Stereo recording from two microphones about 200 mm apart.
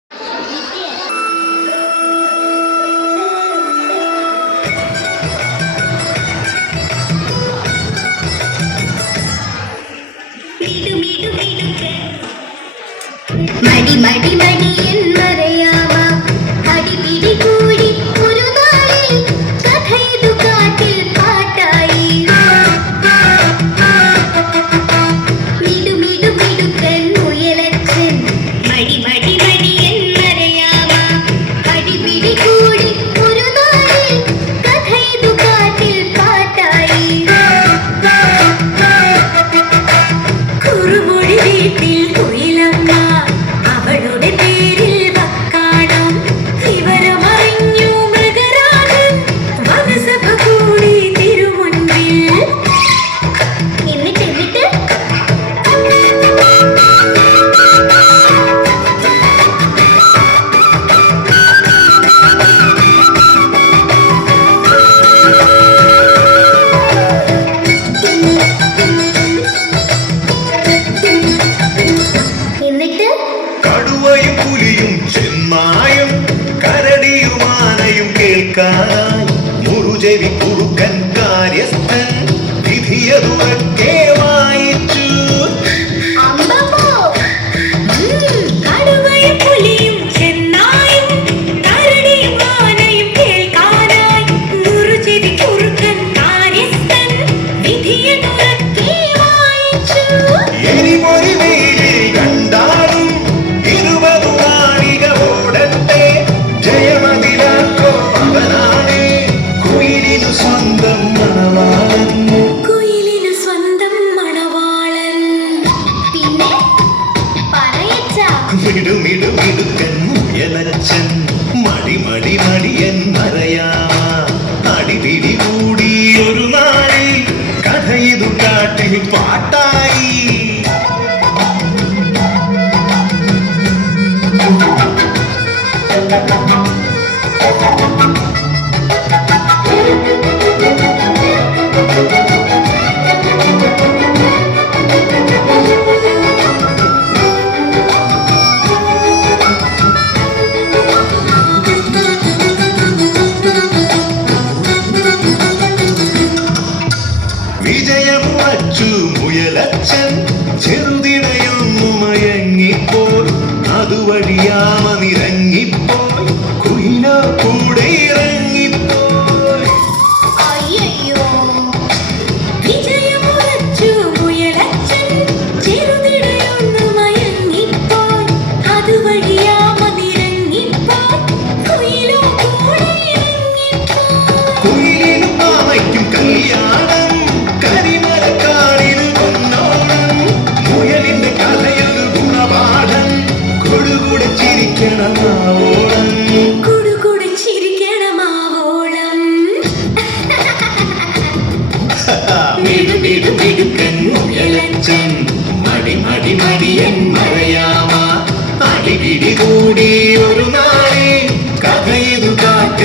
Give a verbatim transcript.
മടി മടി മടി എന്നറിയാവാ അടിപിടി കൂടി ഒരു നാളിൽ കഥയിതു കാട്ടിൽ പാട്ടായി മിടു മിടു മിടുക്കൻ മുയലച്ചൻ മടി മടി മടി എന്നറിയാവാ അടിപിടി കൂടി ഒരു നാളിൽ കഥയിതു കാട്ടിൽ പാട്ടായി കുറുമൊഴി വീട്ടിൽ കുയിലമ്മ അവളുടെ പേരിൽ വക്കാണം വിവരമറിഞ്ഞു മൃഗരാജൻ വനസഭ കൂടി തിരുമുൻപിൽ എന്നിട്ട് എന്നിട്ട് കടുവയും പുലിയും ചെന്നായും കരടിയുമാനയും കേൾക്കാനായി മുറുചെവി കുറുക്കൻ കാര്യസ്ഥൻ വിധിയതുവൊക്കെ വായിച്ചു കടുവയും പുലിയും ചെന്നായും കരടിയുമാനയും കേൾക്കാനായി മുറുചെവി കുറുക്കൻ കാര്യസ്ഥൻ വിധിയതുവൊക്കെ വായിച്ചു എരിമൊരി വെയിലിൽ കണ്ടാലും സ്വന്തം മണവാളൻ കുയിലിനു സ്വന്തം മണവാളൻ പിന്നെ പറയച്ച മിടു മിടു മിടുക്കൻ മുയലച്ചൻ മടി മടി മടിയൻ മറയാവാ അടിപിടി കൂടി ഒരു നാളിൽ കഥയിതു കാട്ടിൽ പാട്ടായി വിജയമുറച്ചു മുയലച്ചൻ ചെറുതിടയൊന്നു മയങ്ങിപ്പോൾ അതുവഴിയാമ നിറങ്ങിപ്പോൾ കുയില കൂടെ ഇറങ്ങിപ്പോൾ അയ്യോ വിജയമുറച്ചു മുയലച്ചൻ ചെറുതിടയൊന്നു മയങ്ങിപ്പോൾ അതുവഴിയാമ നിറങ്ങിപ്പോൾ കുയില കൂടെ ഇറങ്ങിപ്പോൾ കുയിലിനും മാമയ്ക്കും കല്യാണം കരിമരക്കാടിനു കൊന്നോണം മുയലിന്റെ കഥയൊരു ഗുണപാഠം കൊടുകൂടെ ചിരിക്കണമാവോളം കൊടുകൂടെ ചിരിക്കണമാവോളം മിടു മിടു മിടുക്കൻ മുയലച്ചൻ മടി മടി മടിയൻ മറയാവാ അടിപിടി കൂടി ഒരു നാളിൽ കഥയിതു കാട്ടിൽ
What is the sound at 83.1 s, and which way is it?
Music, 65° right (ahead or behind).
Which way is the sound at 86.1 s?
70° right (ahead or behind).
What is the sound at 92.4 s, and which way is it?
Music, 65° right (ahead or behind).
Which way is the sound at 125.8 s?
60° right (ahead or behind).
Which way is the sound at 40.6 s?
60° right (ahead or behind).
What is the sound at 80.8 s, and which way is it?
Music, 60° right (ahead or behind).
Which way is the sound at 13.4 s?
65° right (ahead or behind).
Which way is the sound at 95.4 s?
60° right (ahead or behind).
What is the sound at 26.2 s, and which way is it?
Music, 60° right (ahead or behind).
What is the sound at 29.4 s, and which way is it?
Music, 60° right (ahead or behind).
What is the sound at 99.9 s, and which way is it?
Music, 65° right (ahead or behind).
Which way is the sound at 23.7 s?
60° right (ahead or behind).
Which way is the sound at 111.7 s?
60° right (ahead or behind).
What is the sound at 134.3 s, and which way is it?
Music, 65° right (ahead or behind).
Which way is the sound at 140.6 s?
60° right (ahead or behind).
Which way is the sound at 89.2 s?
65° right (ahead or behind).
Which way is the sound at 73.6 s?
60° right (ahead or behind).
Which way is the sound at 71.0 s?
65° right (ahead or behind).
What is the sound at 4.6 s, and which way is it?
Music, 60° right (ahead or behind).